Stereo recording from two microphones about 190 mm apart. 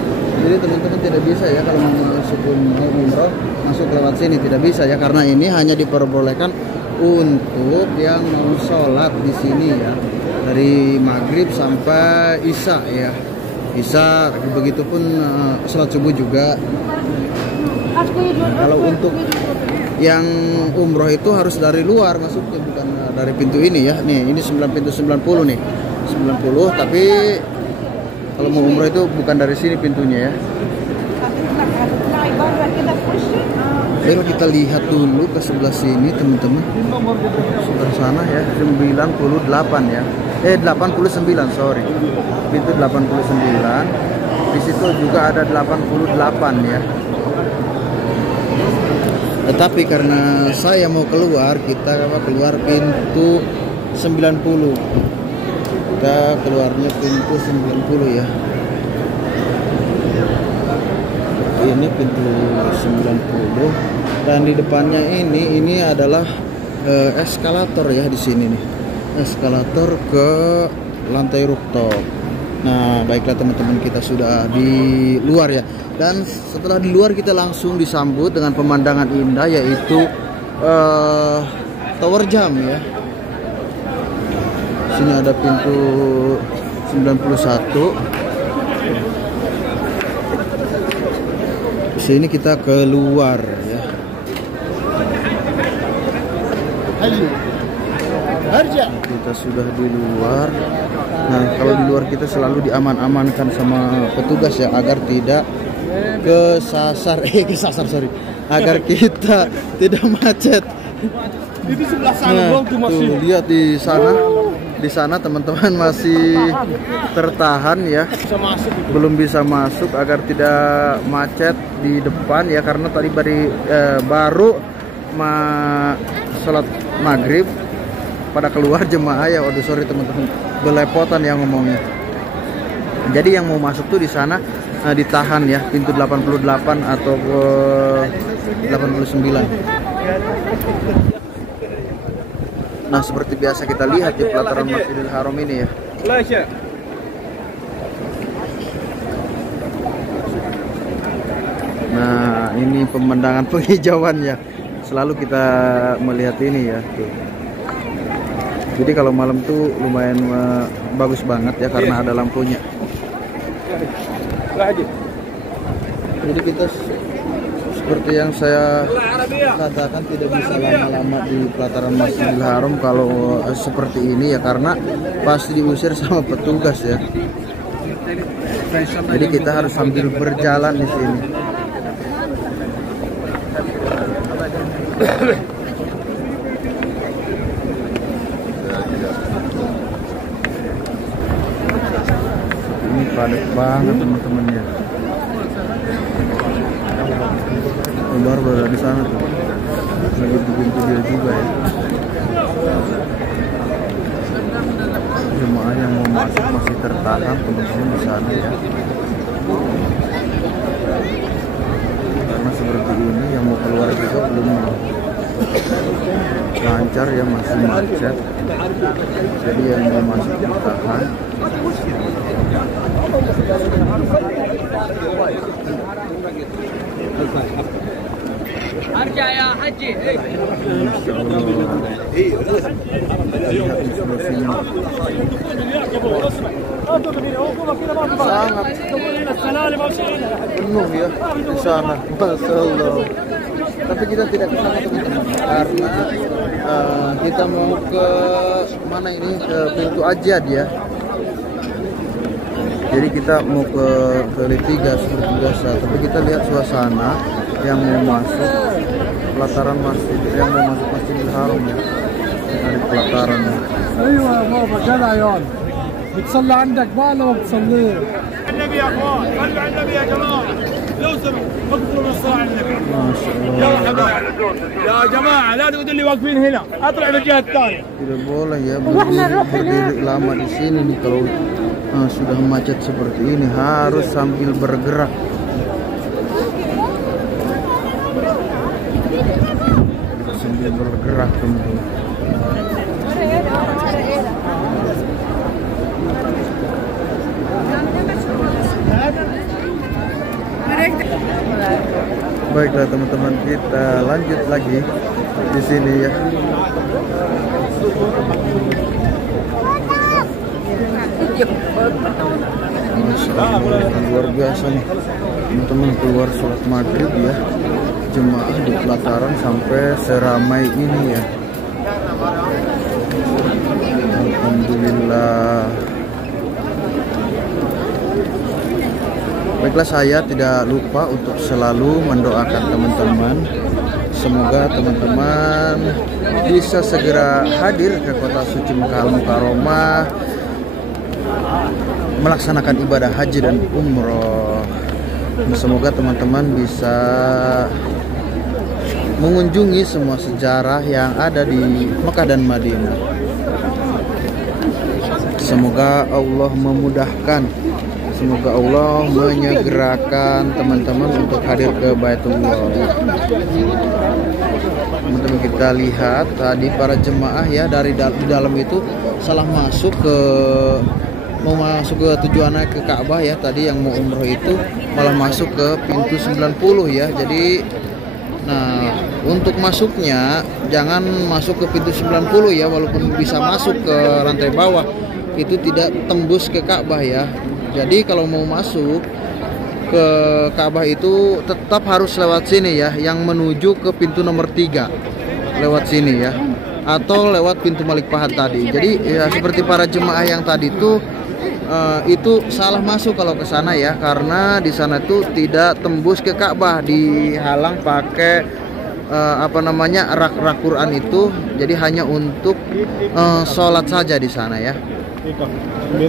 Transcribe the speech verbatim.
Jadi teman-teman tidak bisa ya kalau mau masuk umroh masuk lewat sini, tidak bisa ya, karena ini hanya diperbolehkan untuk yang mau sholat di sini ya, dari maghrib sampai isya ya, isya begitupun uh, sholat subuh juga. Kalau untuk yang umroh itu harus dari luar masuknya, bukan dari pintu ini ya. Nih ini sembilan pintu sembilan puluh nih, sembilan puluh, tapi kalau mau umroh itu bukan dari sini pintunya ya. Ayo kita lihat dulu ke sebelah sini teman-teman, sebelah sana ya, sembilan puluh delapan ya, eh delapan puluh sembilan sorry, pintu delapan puluh sembilan. Di situ juga ada delapan puluh delapan ya. Tetapi karena saya mau keluar, kita keluar pintu sembilan puluh. Kita keluarnya pintu sembilan puluh ya. Ini pintu sembilan puluh, dan di depannya ini ini adalah eh, eskalator ya di sini nih. Eskalator ke lantai rooftop. Nah, baiklah teman-teman, kita sudah di luar ya. Dan setelah di luar kita langsung disambut dengan pemandangan indah, yaitu eh, tower jam ya. Sini ada pintu sembilan puluh satu. Sini kita keluar ya. Kita sudah di luar. Nah, kalau di luar kita selalu diaman-amankan sama petugas ya, agar tidak kesasar eh kesasar sorry agar kita tidak macet. Itu sebelah sana. Nah, tuh, lihat di sana. Di sana teman-teman masih tertahan ya, belum bisa masuk agar tidak macet di depan ya, karena tadi bari, eh, baru ma sholat maghrib pada keluar jemaah ya. Waduh sorry teman-teman, belepotan ya ngomongnya. Jadi yang mau masuk tuh di sana eh, ditahan ya, pintu delapan puluh delapan atau eh, delapan puluh sembilan. Nah, seperti biasa kita lihat di pelataran Masjidil Haram ini ya. Nah, ini pemandangan penghijauannya. Selalu kita melihat ini ya. Tuh. Jadi kalau malam tuh lumayan uh, bagus banget ya, karena ada lampunya. Jadi kita seperti yang saya katakan, tidak bisa lama-lama di pelataran Masjidil Haram kalau eh, seperti ini ya, karena pasti diusir sama petugas ya. Jadi kita harus sambil berjalan di sini. Ini padat banget teman-temannya. Baru berada di sana tuh, lagi pintu dia juga ya. Jemaah yang mau masuk masih tertahan teman-teman di sana ya, karena seperti ini yang mau keluar juga belum lancar ya, masih macet. Jadi yang mau masuk tertahan. ارجع يا حجي. Penuh ya di sana, masya Allah. Tapi kita tidak ke sana karena uh, kita mau ke mana ini, ke pintu Ajad ya. Jadi kita mau ke Kelitiga seperti biasa, tapi kita lihat suasana yang mau masuk pelataran masjid, yang mau masuk Masjidil Haram ya, dari pelataran. Ayo mau berjalan ayon. بتصلي عندك بقى ولا ما بتصلي؟ النبي يا اخوان، صلوا على النبي يا جماعه، لو سمحتوا اقتلوا من صلاة النبي. ما شاء الله. يا حبايب يا جماعه لا تقولوا لي واقفين هنا، اطلع للجهه الثانيه. Tidak boleh ya berdiri lama di sini nih kalau uh, sudah macet seperti ini, harus sambil bergerak. Sambil bergerak teman-teman. Baiklah teman-teman, kita lanjut lagi di sini ya. Masya Allah, luar biasa nih teman-teman, keluar sholat maghrib ya, jemaah di pelataran sampai seramai ini ya. Alhamdulillah. Baiklah, saya tidak lupa untuk selalu mendoakan teman-teman. Semoga teman-teman bisa segera hadir ke kota suci Makkah Al-Mukarramah, melaksanakan ibadah haji dan umroh. Semoga teman-teman bisa mengunjungi semua sejarah yang ada di Mekah dan Madinah. Semoga Allah memudahkan, semoga Allah menyegerakan teman-teman untuk hadir ke Baitullah. Teman-teman, kita lihat tadi para jemaah ya dari dal di dalam itu salah masuk ke, mau masuk ke tujuannya ke Ka'bah ya. Tadi yang mau umroh itu malah masuk ke pintu sembilan puluh ya. Jadi nah, untuk masuknya jangan masuk ke pintu sembilan puluh ya, walaupun bisa masuk ke lantai bawah, itu tidak tembus ke Ka'bah ya. Jadi kalau mau masuk ke Ka'bah itu tetap harus lewat sini ya, yang menuju ke pintu nomor tiga lewat sini ya, atau lewat pintu Malik Fahad tadi. Jadi ya seperti para jemaah yang tadi tuh uh, itu salah masuk kalau ke sana ya, karena di sana tuh tidak tembus ke Ka'bah, dihalang pakai uh, apa namanya rak-rak Quran itu. Jadi hanya untuk uh, sholat saja di sana ya.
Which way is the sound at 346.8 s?
20° left (ahead or behind).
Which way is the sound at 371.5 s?
35° left (ahead or behind).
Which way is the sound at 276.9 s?
25° left (ahead or behind).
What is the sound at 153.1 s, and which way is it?
Speech, 5° left (ahead or behind).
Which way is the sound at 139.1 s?
30° left (ahead or behind).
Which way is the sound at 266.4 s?
50° right (ahead or behind).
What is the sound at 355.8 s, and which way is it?
Speech, 20° left (ahead or behind).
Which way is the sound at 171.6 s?
35° left (ahead or behind).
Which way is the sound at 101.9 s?
20° left (ahead or behind).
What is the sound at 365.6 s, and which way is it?
Speech, 20° left (ahead or behind).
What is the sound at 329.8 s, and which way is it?
A man's voice, 20° left (ahead or behind).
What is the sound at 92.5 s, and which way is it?
Speech, 40° left (ahead or behind).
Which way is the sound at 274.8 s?
65° right (ahead or behind).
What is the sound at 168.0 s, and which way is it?
Speech, 25° left (ahead or behind).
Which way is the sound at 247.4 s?
35° left (ahead or behind).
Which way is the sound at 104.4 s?
30° left (ahead or behind).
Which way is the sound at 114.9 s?
20° left (ahead or behind).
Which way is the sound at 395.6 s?
25° left (ahead or behind).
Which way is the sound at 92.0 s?
45° left (ahead or behind).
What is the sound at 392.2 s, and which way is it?
Speech, 25° left (ahead or behind).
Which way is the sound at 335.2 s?
25° left (ahead or behind).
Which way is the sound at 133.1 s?
15° left (ahead or behind).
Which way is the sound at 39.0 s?
10° left (ahead or behind).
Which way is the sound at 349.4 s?
20° left (ahead or behind).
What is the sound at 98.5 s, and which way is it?
Speech, 45° right (ahead or behind).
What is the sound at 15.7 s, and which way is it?
Speech, 65° left (ahead or behind).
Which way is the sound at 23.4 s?
50° left (ahead or behind).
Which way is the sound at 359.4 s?
15° left (ahead or behind).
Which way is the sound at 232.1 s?
60° left (ahead or behind).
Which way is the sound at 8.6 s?
60° left (ahead or behind).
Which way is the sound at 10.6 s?
55° left (ahead or behind).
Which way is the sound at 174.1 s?
25° left (ahead or behind).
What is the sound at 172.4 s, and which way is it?
Speech, 20° left (ahead or behind).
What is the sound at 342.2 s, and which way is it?
A man's voice, 25° left (ahead or behind).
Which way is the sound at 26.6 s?
25° left (ahead or behind).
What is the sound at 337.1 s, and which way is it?
Speech, 15° left (ahead or behind).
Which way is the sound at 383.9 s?
40° left (ahead or behind).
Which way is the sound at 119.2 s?
10° left (ahead or behind).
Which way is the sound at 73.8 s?
45° left (ahead or behind).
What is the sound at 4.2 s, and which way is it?
Speech, 65° left (ahead or behind).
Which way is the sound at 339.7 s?
20° left (ahead or behind).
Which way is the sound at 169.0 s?
50° left (ahead or behind).